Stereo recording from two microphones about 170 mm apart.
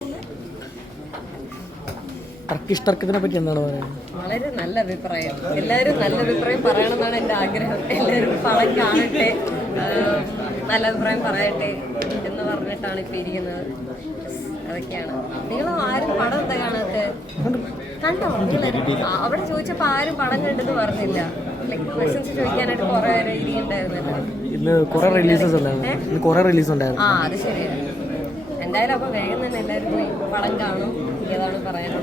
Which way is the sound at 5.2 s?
10° left (ahead or behind).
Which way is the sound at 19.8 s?
15° left (ahead or behind).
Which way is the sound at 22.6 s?
10° left (ahead or behind).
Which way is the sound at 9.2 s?
15° left (ahead or behind).